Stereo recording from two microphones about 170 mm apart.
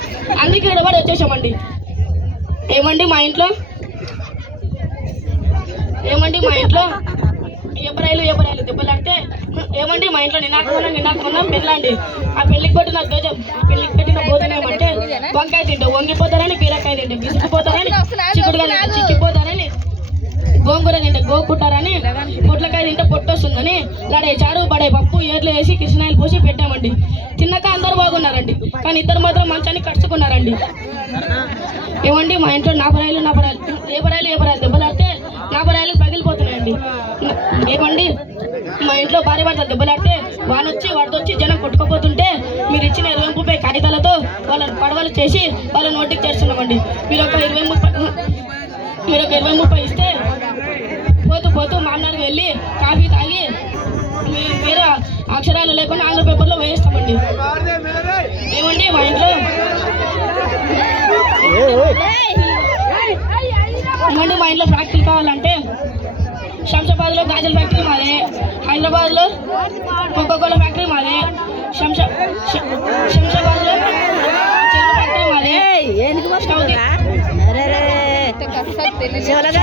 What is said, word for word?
అందుకే ఇక్కడ కూడా వచ్చేసామండి. ఏమండి మా ఇంట్లో ఏమండి మా ఇంట్లో ఎబ్బరాయిలు ఎబ్బరాయిలు దెబ్బలు అంటే ఏమండి మా ఇంట్లో నినాకున్నాం నినాకున్నాం పెళ్ళండి. ఆ పెళ్లికి పెట్టిన భోజనం పెళ్లికి పెట్టిన భోజనం ఏమంటే వంకాయ తింటాం, వంగిపోతారని బీరకాయ తింటాం, విసిగిపోతారని చిక్కుడుగా చిక్కిపోతారని గోంగూర తింటే గోకుంటారని పొట్లకాయ తింటే పొట్టొస్తుందని లడే చారు పడే పప్పు ఏర్లు వేసి కృష్ణాయిలు పోసి పెట్టామండి. తిన్నాక అందరూ బాగున్నారండి, కానీ ఇద్దరు మాత్రం మంచాన్ని కడుచుకున్నారండి. ఏమండి మా ఇంట్లో నాపరాయిలు నాపరాయిలు ఏపరాయిలు ఏపరాయిలు దెబ్బలాడితే నాపరాయిలు పగిలిపోతున్నాయండి. ఏమండి మా ఇంట్లో భార్య భర్తలు దెబ్బలాడితే వానొచ్చి వడదొచ్చి జనం కొట్టుకుపోతుంటే మీరు ఇచ్చిన ఇరవై ముప్పై కాగితాలతో వాళ్ళని పడవలు చేసి వాళ్ళ నోటికి చేస్తున్నామండి. మీరు ఒక ఇరవై ముప్పై మీరు ఒక ఇరవై ముప్పై ఇస్తే పోతూ పోతూ మామూలుగా వెళ్ళి కాఫీ తాగి వేరే అక్షరాలు లేకుండా ఆంగ్ల పేపర్లో వేస్తామండి. ఏమండి మా ఇంట్లో ఏమండి మా ఇంట్లో ఫ్యాక్టరీ కావాలంటే శంషాబాద్లో గాజుల ఫ్యాక్టరీ మాదే, హైదరాబాద్లో కోకోకోలా ఫ్యాక్టరీ మాదే, శంషా శంషాబాద్లో ఫ్యాక్టరీ మాదే.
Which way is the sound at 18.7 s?
70° left (ahead or behind).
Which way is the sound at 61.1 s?
45° right (ahead or behind).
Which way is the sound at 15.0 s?
75° left (ahead or behind).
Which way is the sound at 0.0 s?
60° left (ahead or behind).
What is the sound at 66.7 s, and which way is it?
Speech, 35° right (ahead or behind).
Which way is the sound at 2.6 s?
35° right (ahead or behind).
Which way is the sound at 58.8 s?
30° right (ahead or behind).